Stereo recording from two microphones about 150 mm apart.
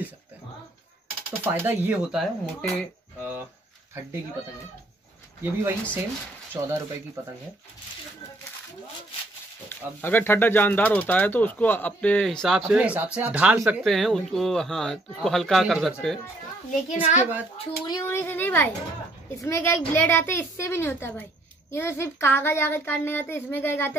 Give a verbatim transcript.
सकते हैं। तो फायदा ये होता है मोटे खड्डे की पतंग है, ये भी वही सेम चौदह रुपए की पतंग है। तो अब अगर ठड्डा जानदार होता है तो हाँ, उसको अपने हिसाब से, से ढाल सकते हैं उसको, हाँ उसको हल्का कर सकते हैं। लेकिन आप छुरी उरी से नहीं भाई, इसमें क्या एक ब्लेड आते हैं, इससे भी नहीं होता भाई, ये तो सिर्फ कागज आगज काटने का, इसमें क्या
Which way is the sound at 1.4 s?
15° right (ahead or behind).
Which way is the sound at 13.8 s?
5° left (ahead or behind).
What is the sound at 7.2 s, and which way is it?
Speech, 20° right (ahead or behind).